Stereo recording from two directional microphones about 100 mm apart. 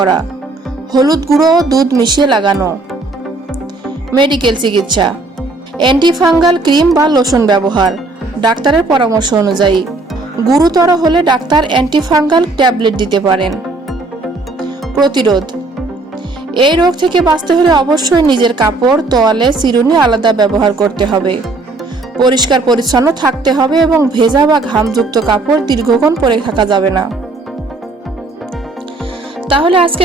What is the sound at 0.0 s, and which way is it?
A woman's voice, 45° right (ahead or behind).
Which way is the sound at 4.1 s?
50° right (ahead or behind).